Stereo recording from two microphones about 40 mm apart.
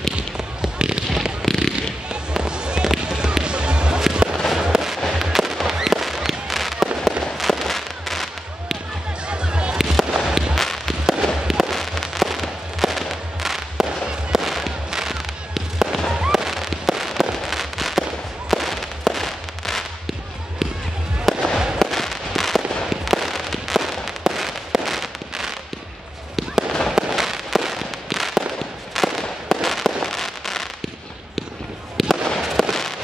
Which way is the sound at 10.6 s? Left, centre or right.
Centre.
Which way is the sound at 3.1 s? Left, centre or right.
Right.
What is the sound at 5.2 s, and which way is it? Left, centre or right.
Fireworks, centre.